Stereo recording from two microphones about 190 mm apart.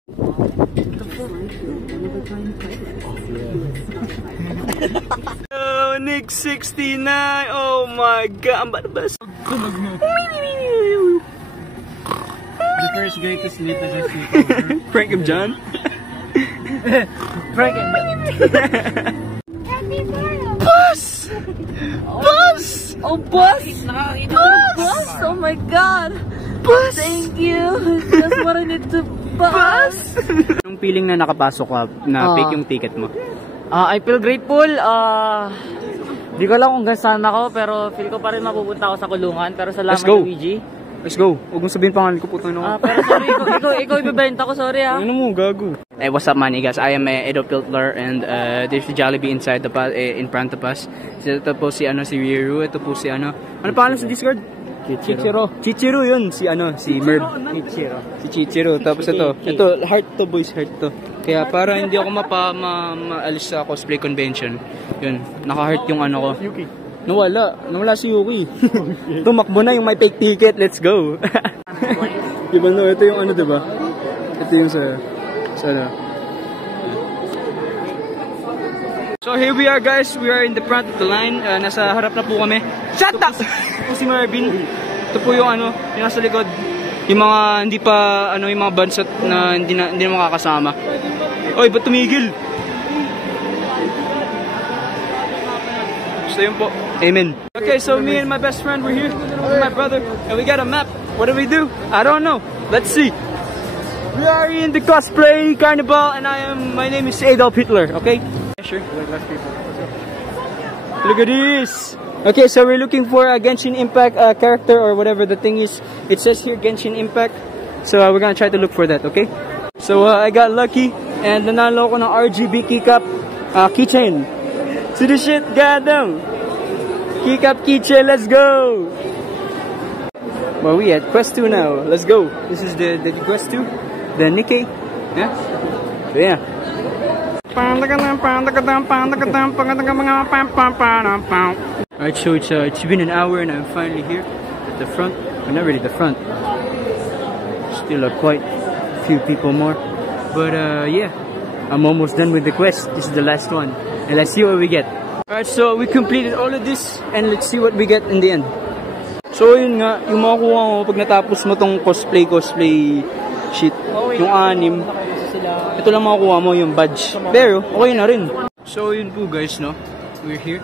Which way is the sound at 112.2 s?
20° left (ahead or behind).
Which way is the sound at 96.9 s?
10° left (ahead or behind).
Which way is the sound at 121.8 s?
15° left (ahead or behind).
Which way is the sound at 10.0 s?
10° right (ahead or behind).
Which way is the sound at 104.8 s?
10° left (ahead or behind).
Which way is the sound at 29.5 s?
10° left (ahead or behind).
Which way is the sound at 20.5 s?
5° right (ahead or behind).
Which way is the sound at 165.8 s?
5° right (ahead or behind).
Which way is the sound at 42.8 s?
10° left (ahead or behind).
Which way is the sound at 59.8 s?
45° left (ahead or behind).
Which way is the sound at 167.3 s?
5° left (ahead or behind).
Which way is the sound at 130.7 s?
10° right (ahead or behind).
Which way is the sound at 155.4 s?
Centre (ahead or behind).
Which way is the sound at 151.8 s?
20° left (ahead or behind).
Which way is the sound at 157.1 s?
15° left (ahead or behind).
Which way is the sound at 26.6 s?
5° left (ahead or behind).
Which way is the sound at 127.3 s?
5° right (ahead or behind).